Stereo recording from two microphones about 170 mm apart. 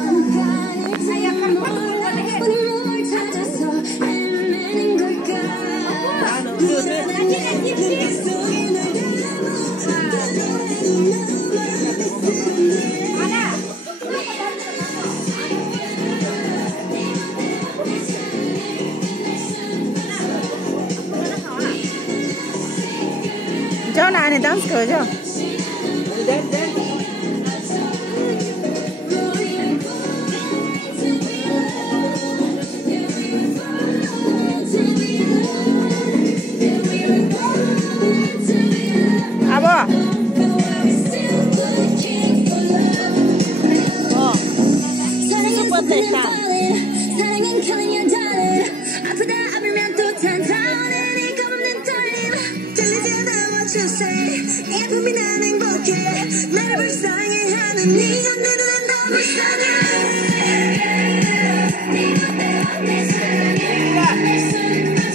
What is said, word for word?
cho này này dance thử cho. Abo. Oh. Ini super tekan.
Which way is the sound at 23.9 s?
20° left (ahead or behind).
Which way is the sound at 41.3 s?
20° right (ahead or behind).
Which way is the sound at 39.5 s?
10° left (ahead or behind).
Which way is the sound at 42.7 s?
40° right (ahead or behind).